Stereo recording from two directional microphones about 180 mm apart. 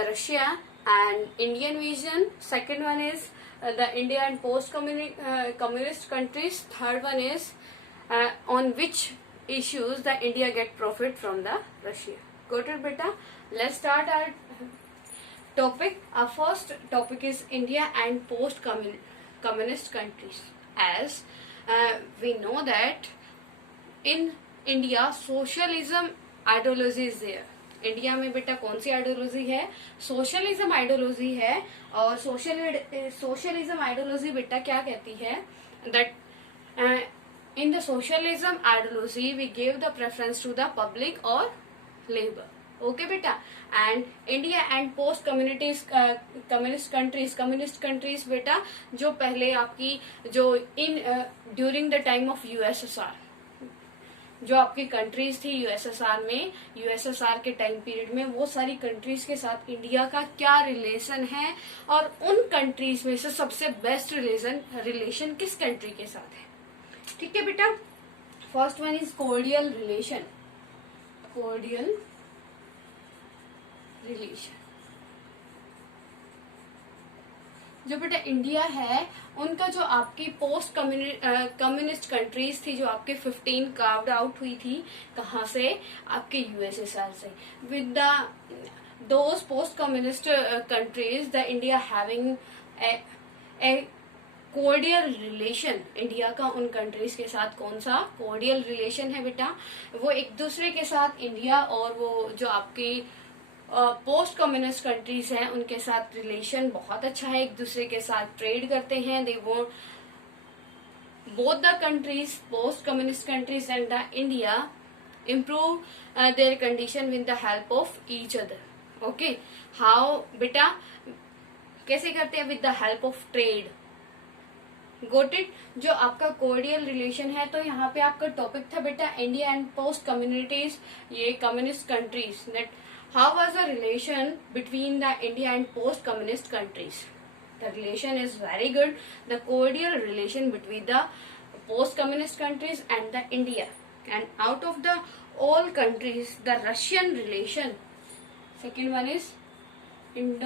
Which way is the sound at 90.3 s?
40° right (ahead or behind).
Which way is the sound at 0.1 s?
20° left (ahead or behind).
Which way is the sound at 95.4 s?
40° right (ahead or behind).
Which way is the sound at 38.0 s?
35° right (ahead or behind).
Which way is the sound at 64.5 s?
50° right (ahead or behind).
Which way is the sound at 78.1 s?
20° right (ahead or behind).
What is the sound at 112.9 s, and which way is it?
A woman's voice, 40° right (ahead or behind).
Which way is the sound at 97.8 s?
40° right (ahead or behind).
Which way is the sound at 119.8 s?
45° right (ahead or behind).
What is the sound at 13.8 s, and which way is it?
A woman's voice, 15° right (ahead or behind).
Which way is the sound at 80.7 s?
45° right (ahead or behind).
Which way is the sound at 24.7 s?
50° right (ahead or behind).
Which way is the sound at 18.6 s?
40° right (ahead or behind).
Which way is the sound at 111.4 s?
45° right (ahead or behind).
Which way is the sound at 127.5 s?
30° right (ahead or behind).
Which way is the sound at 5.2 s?
10° left (ahead or behind).